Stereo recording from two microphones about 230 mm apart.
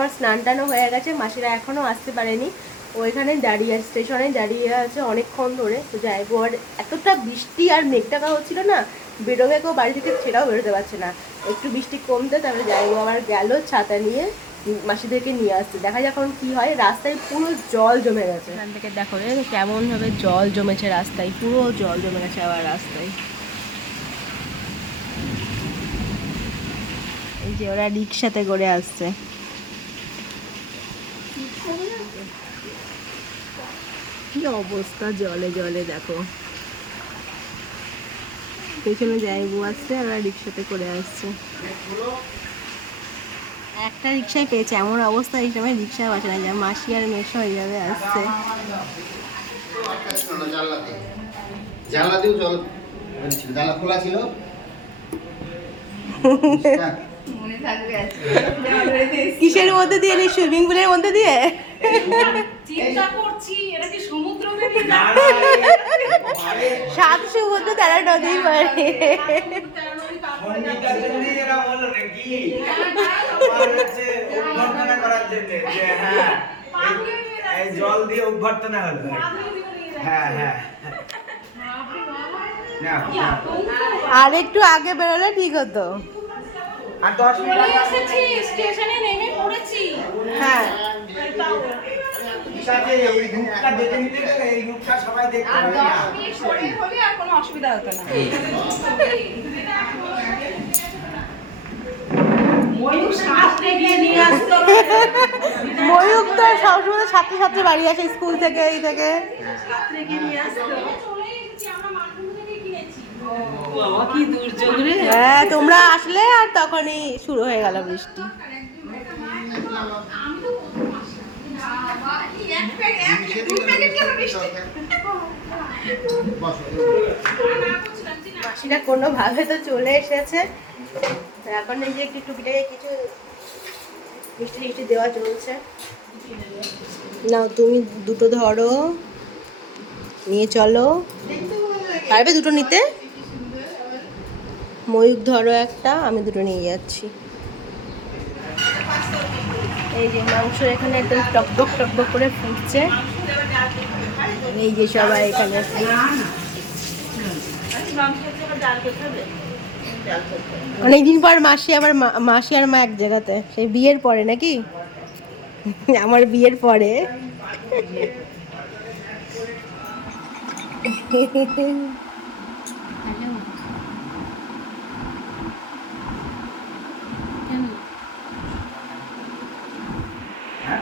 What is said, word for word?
আমার স্নান টানও হয়ে গেছে, মাসিরা এখনও আসতে পারেনি, ওইখানে দাঁড়িয়ে আছে, স্টেশনে দাঁড়িয়ে আছে অনেকক্ষণ ধরে। তো যাই হোক, আর এতটা বৃষ্টি আর মেঘ টাকা হচ্ছিল না, বেরোবে কেউ বাড়ি থেকে ছেড়াও বেরোতে পারছে না। একটু বৃষ্টি কমতে তারপরে যাই হোক আবার গেল ছাতা নিয়ে মাসিদেরকে নিয়ে আসছে। দেখা যাক এখন কী হয়। রাস্তায় পুরো জল জমে গেছে, এখান থেকে দেখো রে কেমনভাবে জল জমেছে রাস্তায়, পুরো জল জমে গেছে আবার রাস্তায়। এই যে ওরা রিক্সাতে করে আসছে। কি অবস্থা জলে জলে দেখো, পেছনে যাইবো আসছে, ওরা রিক্সাতে করে আসছে। একটা রিক্সায় পেয়েছে, এমন অবস্থা এই সময় রিক্সা বাঁচে না, যা মাসি আর মেশো হয়ে যাবে আসছে। কিসের মধ্যে দিয়ে? সুইমিং পুলের মধ্যে দিয়ে? সাত সমুদ্র তারা নদী পারে। জল দিয়ে অভ্যর্থনা হলো। হ্যাঁ হ্যাঁ, আর একটু আগে বেরোলে ঠিক হতো। আর দশ মিনিট স্টেশনে নেমে পড়েছি। হ্যাঁ সবাই দেখতে আর কোনো অসুবিধা হতো না। ময়ূক তো সবসময় ছাত্র ছাত্রী বাড়ি আসে স্কুল থেকে, এই থেকে হ্যাঁ তোমরা আসলে আর তখনই শুরু হয়ে গেল বৃষ্টি। মাসিরা কোনোভাবে তো চলে এসেছে, এখন এই যে একটু টুকিটাকে কিছু মিষ্টি মিষ্টি দেওয়া চলছে। নাও তুমি দুটো ধরো, নিয়ে চলো। পারবে দুটো নিতে? ময়ূক ধরো একটা, আমি দুটো নিয়ে যাচ্ছি। এই যে মাংস এখানে একদম টকবক টকবক করে ফুটছে। এই যে সবাই এখানে অনেকদিন পর মাসি আবার মাসি আর মা এক জায়গাতে, সেই বিয়ের পরে নাকি? আমার বিয়ের পরে।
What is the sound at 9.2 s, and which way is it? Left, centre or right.
A woman's voice, centre.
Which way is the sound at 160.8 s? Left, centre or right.
Left.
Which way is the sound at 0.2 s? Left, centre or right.
Centre.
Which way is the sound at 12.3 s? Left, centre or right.
Centre.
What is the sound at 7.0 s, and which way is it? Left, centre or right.
A woman's voice, centre.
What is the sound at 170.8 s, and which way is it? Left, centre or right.
Speech, centre.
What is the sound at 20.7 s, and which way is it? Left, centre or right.
Speech, centre.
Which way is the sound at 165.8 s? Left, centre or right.
Left.